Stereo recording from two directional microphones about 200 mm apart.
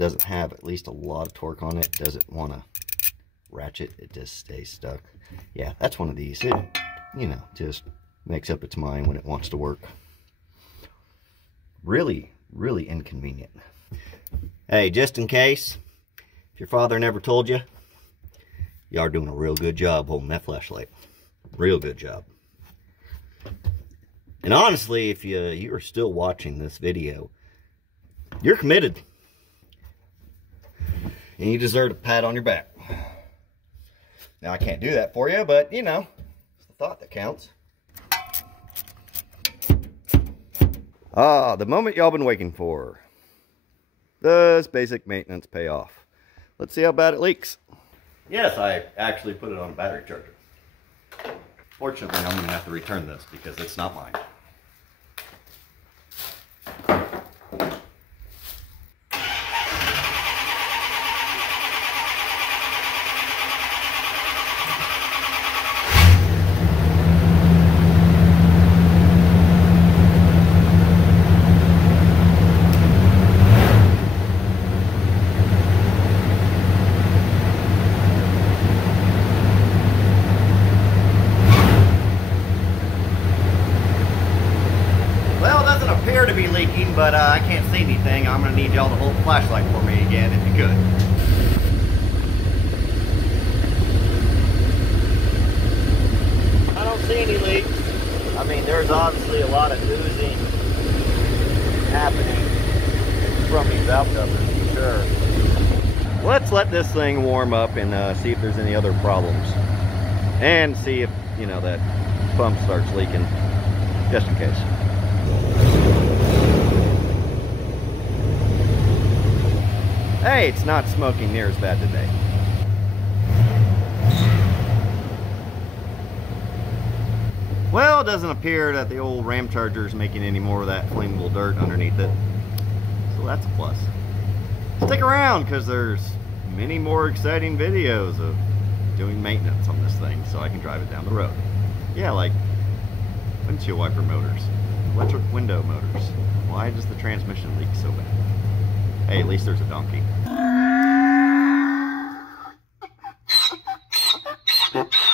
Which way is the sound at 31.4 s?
30° left (ahead or behind).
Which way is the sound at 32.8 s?
30° left (ahead or behind).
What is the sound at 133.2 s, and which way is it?
Speech, 10° right (ahead or behind).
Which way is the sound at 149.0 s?
5° right (ahead or behind).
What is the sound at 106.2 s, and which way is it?
Speech, 5° left (ahead or behind).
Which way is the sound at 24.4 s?
35° left (ahead or behind).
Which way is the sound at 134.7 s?
5° right (ahead or behind).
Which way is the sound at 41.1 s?
10° left (ahead or behind).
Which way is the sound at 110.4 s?
5° left (ahead or behind).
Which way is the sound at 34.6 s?
35° left (ahead or behind).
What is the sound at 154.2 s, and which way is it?
Chicken, 10° left (ahead or behind).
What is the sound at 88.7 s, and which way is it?
Speech, 5° left (ahead or behind).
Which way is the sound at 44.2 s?
10° left (ahead or behind).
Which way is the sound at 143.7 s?
5° right (ahead or behind).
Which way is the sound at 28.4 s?
40° left (ahead or behind).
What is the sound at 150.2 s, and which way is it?
Livestock, 5° left (ahead or behind).